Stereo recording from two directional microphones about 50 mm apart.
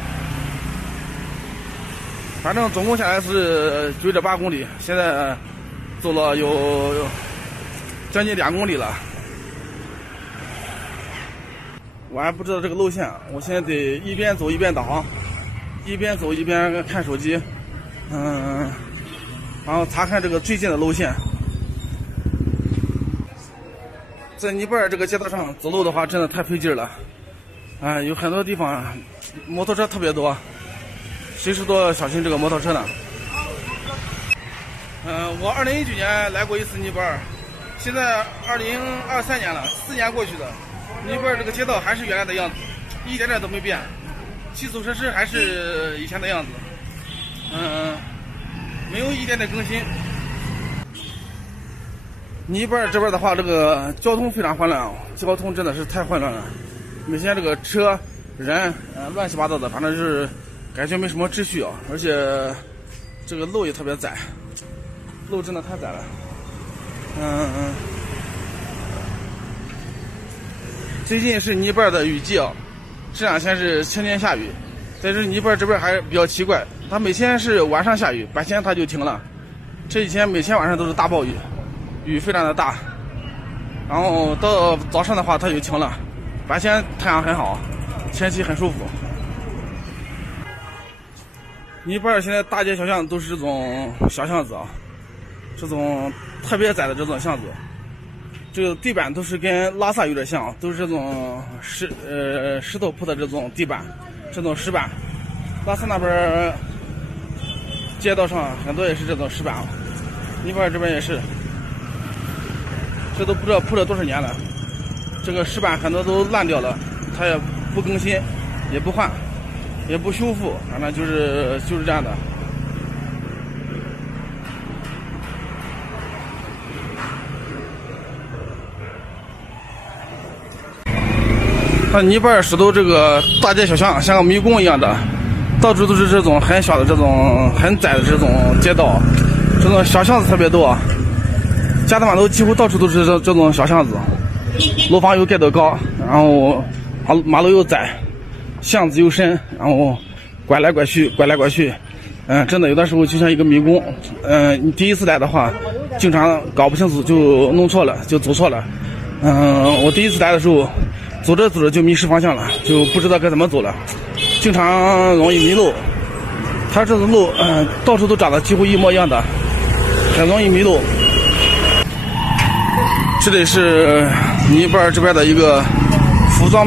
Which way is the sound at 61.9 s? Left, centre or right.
Right.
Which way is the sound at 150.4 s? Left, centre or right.
Centre.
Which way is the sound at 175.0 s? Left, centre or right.
Centre.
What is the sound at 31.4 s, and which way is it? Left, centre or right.
A man's voice, centre.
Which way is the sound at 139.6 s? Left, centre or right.
Centre.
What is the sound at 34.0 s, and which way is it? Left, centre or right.
Vehicle, left.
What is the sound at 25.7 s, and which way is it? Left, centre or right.
A man's voice, right.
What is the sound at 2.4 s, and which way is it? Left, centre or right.
Speech, centre.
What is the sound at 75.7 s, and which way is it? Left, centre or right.
Speech, centre.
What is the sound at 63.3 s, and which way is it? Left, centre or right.
Speech, centre.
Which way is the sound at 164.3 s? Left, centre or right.
Centre.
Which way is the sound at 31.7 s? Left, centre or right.
Right.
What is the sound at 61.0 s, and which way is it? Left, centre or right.
Speech, right.